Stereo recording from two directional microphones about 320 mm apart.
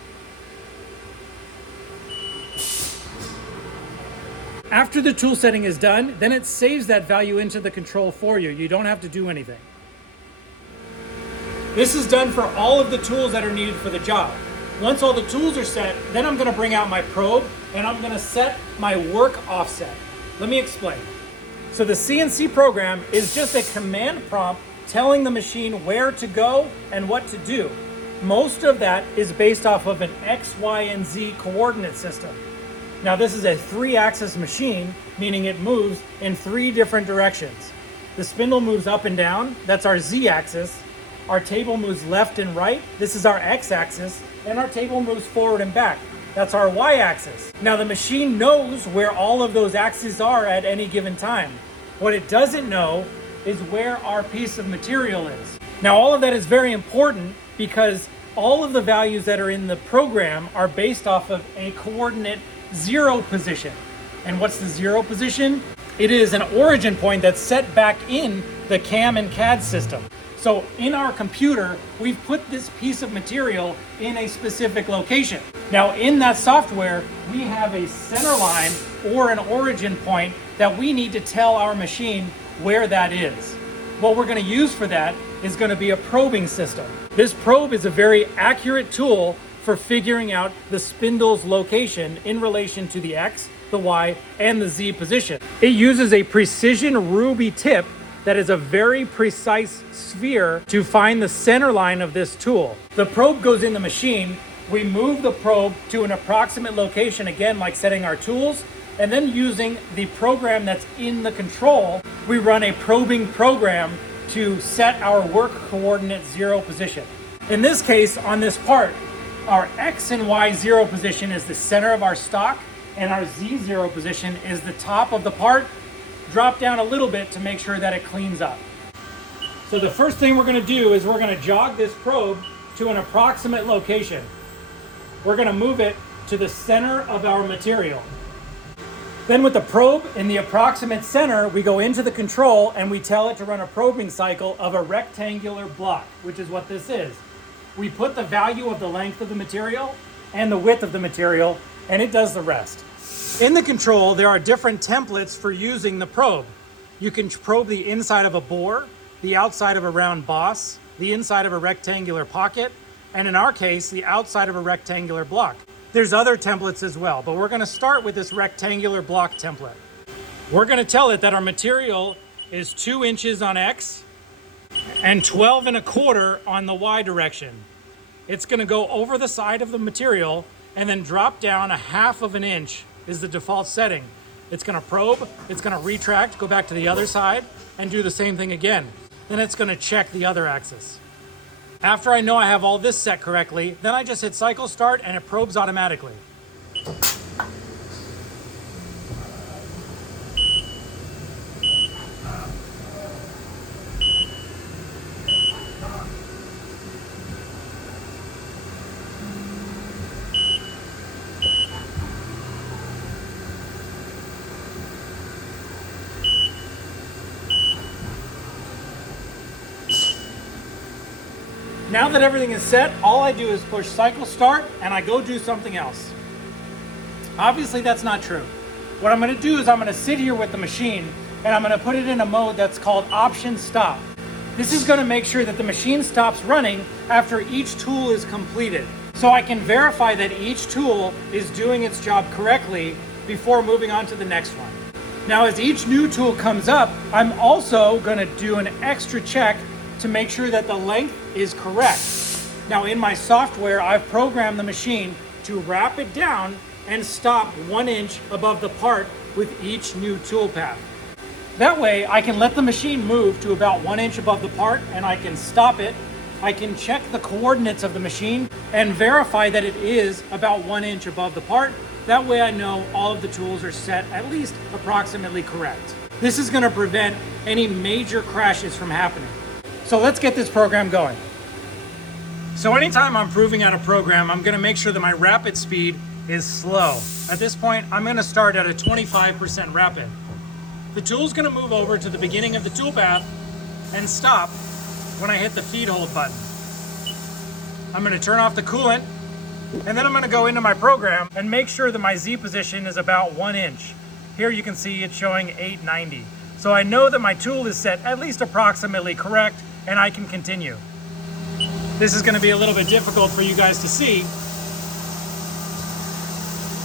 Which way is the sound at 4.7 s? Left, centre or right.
Right.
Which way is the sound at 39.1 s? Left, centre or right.
Centre.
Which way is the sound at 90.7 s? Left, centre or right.
Centre.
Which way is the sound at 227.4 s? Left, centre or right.
Centre.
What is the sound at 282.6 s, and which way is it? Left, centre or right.
Speech, centre.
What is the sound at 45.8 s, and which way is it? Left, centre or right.
A man's voice, centre.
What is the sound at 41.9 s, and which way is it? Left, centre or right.
Speech, centre.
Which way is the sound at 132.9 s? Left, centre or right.
Centre.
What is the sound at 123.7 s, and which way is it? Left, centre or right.
A woman's voice, centre.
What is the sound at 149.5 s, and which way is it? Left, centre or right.
Speech, centre.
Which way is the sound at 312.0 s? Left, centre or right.
Centre.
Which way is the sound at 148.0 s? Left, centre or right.
Centre.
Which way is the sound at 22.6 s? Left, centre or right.
Centre.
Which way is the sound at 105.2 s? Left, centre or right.
Centre.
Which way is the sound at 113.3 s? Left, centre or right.
Centre.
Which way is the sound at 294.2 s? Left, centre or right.
Centre.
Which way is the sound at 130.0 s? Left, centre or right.
Centre.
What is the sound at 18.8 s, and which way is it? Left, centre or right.
Speech, centre.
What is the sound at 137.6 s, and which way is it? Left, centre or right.
Speech, centre.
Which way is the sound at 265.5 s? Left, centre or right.
Centre.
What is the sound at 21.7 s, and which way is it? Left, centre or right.
A woman's voice, centre.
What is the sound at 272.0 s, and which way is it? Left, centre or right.
Speech, centre.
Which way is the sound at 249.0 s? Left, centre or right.
Centre.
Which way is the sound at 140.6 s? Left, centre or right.
Centre.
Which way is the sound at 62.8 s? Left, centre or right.
Centre.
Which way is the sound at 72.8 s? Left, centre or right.
Centre.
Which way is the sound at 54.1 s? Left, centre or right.
Centre.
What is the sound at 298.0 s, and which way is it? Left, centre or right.
A man's voice, centre.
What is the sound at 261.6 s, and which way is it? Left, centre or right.
Speech, centre.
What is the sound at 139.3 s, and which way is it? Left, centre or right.
Speech, centre.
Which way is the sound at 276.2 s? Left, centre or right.
Centre.